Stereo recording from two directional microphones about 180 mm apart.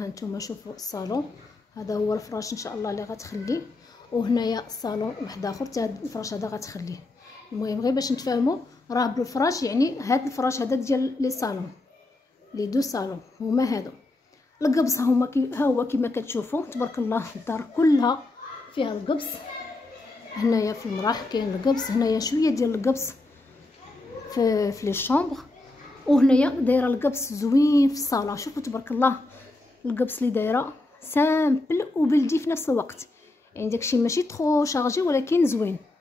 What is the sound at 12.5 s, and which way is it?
A woman's voice, 20° left (ahead or behind).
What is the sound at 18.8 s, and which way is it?
A child's voice, 30° left (ahead or behind).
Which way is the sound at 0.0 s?
20° left (ahead or behind).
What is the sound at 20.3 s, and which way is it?
A child's voice, 20° left (ahead or behind).